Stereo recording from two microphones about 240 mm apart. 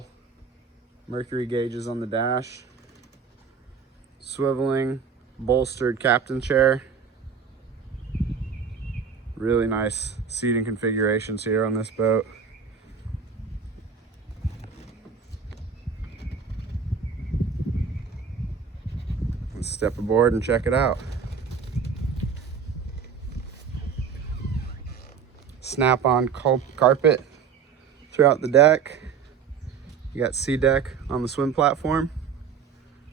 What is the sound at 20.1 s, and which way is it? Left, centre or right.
Speech, centre.